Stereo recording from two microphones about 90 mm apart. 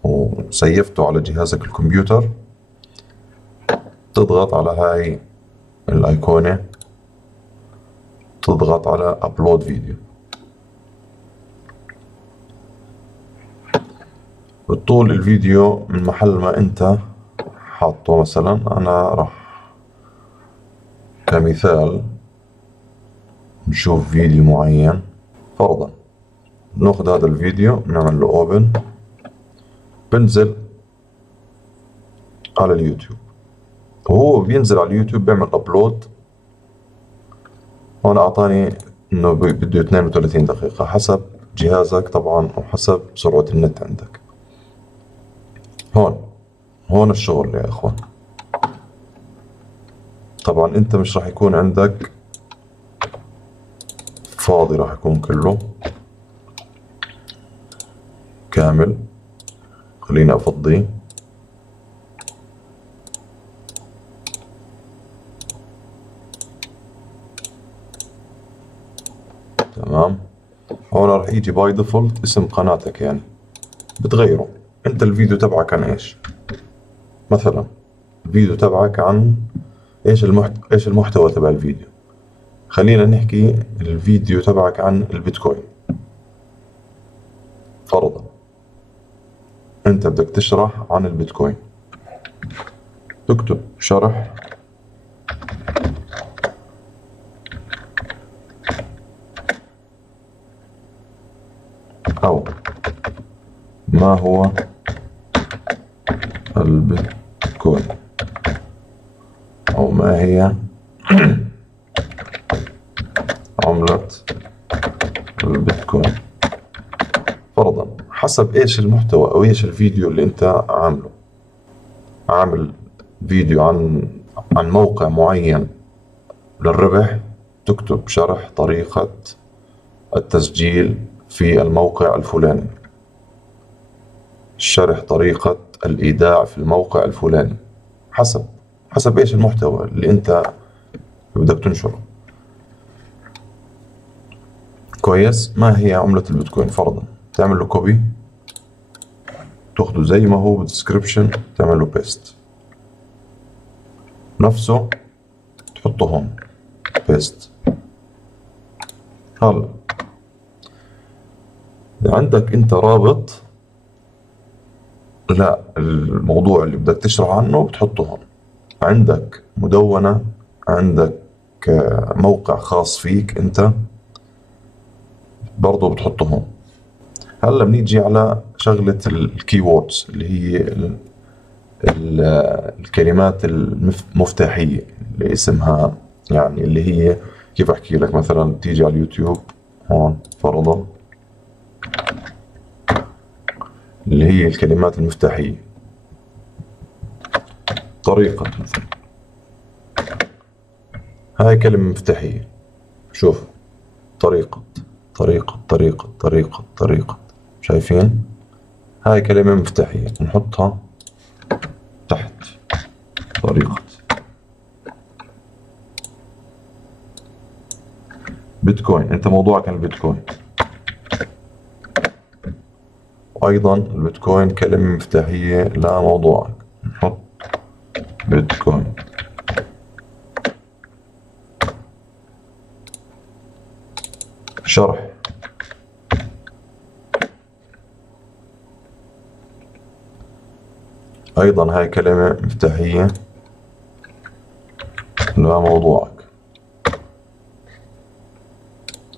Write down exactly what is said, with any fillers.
وسيفته على جهازك الكمبيوتر، تضغط على هاي الايقونة، تضغط على ابلود فيديو، بتطول الفيديو من محل ما انت حاطه. مثلا انا راح كمثال نشوف فيديو معين، فرضا ناخذ هذا الفيديو نعمل له اوبن، بنزل على اليوتيوب، وهو بينزل على اليوتيوب بيعمل ابلود. هون اعطاني انه بده اثنين وثلاثين دقيقة حسب جهازك طبعا وحسب سرعة النت عندك. هون هون الشغل يا اخوان. طبعا انت مش راح يكون عندك فاضي، راح يكون كله كامل. خليني افضيه، تمام. هون راح يجي باي ديفولت اسم قناتك، يعني بتغيره انت. الفيديو تبعك عن ايش؟ مثلا الفيديو تبعك عن ايش المحتوى ايش المحتوى تبع الفيديو. خلينا نحكي الفيديو تبعك عن البيتكوين فرضا، انت بدك تشرح عن البيتكوين، تكتب شرح او ما هو البيتكوين او ما هي عملة البيتكوين فرضا، حسب ايش المحتوى او ايش الفيديو اللي انت عامله. عامل فيديو عن عن موقع معين للربح، تكتب شرح طريقة التسجيل في الموقع الفلاني، شرح طريقة الإيداع في الموقع الفلاني، حسب حسب ايش المحتوى اللي انت بدك تنشره. كويس. ما هي عملة البيتكوين فرضا، تعمل له كوبي، تاخده زي ما هو بالديسكريبشن، تعمل له بيست، نفسه تحطه هون بيست. هلا عندك انت رابط لا الموضوع اللي بدك تشرح عنه بتحطه هون. عندك مدونة، عندك موقع خاص فيك انت برضو بتحطه هون. هلا بنيجي على شغلة الكيوردز اللي هي ال ال الكلمات المفتاحية اللي اسمها، يعني اللي هي كيف احكي لك. مثلا بتيجي على اليوتيوب هون فرضا، اللي هي الكلمات المفتاحية، طريقة مثلا، هاي كلمة مفتاحية. شوف طريقة طريقة طريقة طريقة طريقة، شايفين؟ هاي كلمة مفتاحية نحطها تحت طريقة. بيتكوين، انت موضوعك عن البيتكوين، ايضا البيتكوين كلمة مفتاحية لموضوعك، نحط بيتكوين. شرح، ايضا هاي كلمة مفتاحية لموضوعك.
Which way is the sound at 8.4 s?
Centre (ahead or behind).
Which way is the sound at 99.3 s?
10° right (ahead or behind).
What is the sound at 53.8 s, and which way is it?
Typing, 15° left (ahead or behind).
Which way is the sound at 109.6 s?
10° right (ahead or behind).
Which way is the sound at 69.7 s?
5° right (ahead or behind).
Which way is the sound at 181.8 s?
5° right (ahead or behind).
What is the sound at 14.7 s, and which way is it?
Speech, 5° right (ahead or behind).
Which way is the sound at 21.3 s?
Centre (ahead or behind).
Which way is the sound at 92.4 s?
20° right (ahead or behind).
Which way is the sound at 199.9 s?
5° right (ahead or behind).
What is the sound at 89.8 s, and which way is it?
Speech, 5° right (ahead or behind).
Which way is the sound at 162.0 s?
15° right (ahead or behind).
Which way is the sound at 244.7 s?
15° right (ahead or behind).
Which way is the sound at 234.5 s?
10° right (ahead or behind).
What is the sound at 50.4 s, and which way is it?
Speech, 5° right (ahead or behind).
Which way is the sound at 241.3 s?
5° right (ahead or behind).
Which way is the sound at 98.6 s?
10° right (ahead or behind).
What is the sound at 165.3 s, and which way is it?
Speech, 5° right (ahead or behind).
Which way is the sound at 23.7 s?
5° right (ahead or behind).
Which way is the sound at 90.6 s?
10° right (ahead or behind).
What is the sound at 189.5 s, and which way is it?
Computer keyboard, 10° right (ahead or behind).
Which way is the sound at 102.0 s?
10° right (ahead or behind).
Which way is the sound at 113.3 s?
10° right (ahead or behind).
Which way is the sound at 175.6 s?
Centre (ahead or behind).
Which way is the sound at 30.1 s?
5° right (ahead or behind).